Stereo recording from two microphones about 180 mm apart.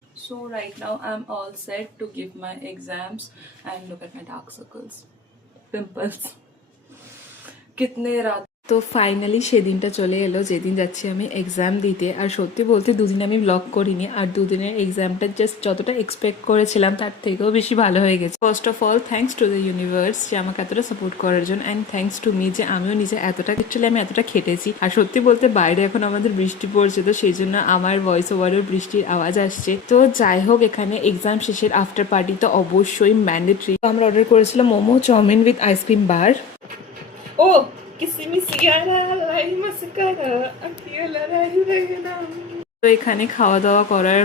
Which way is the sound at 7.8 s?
5° right (ahead or behind).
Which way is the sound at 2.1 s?
10° right (ahead or behind).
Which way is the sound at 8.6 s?
35° left (ahead or behind).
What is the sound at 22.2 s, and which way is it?
Speech, 50° left (ahead or behind).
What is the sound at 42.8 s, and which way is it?
Speech, 45° left (ahead or behind).